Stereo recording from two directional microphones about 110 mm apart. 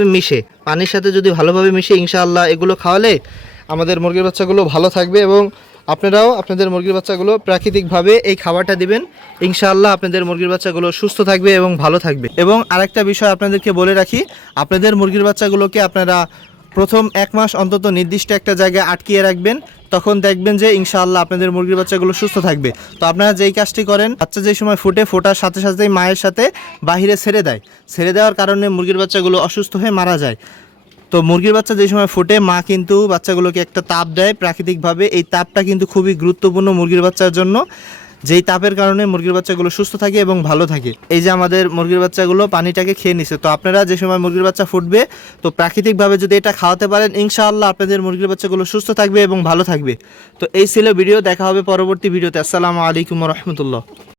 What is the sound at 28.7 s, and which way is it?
Speech, 15° left (ahead or behind).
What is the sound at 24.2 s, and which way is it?
Speech, 45° left (ahead or behind).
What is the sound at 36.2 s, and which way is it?
Speech, 20° left (ahead or behind).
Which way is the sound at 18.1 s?
35° left (ahead or behind).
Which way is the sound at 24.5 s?
25° left (ahead or behind).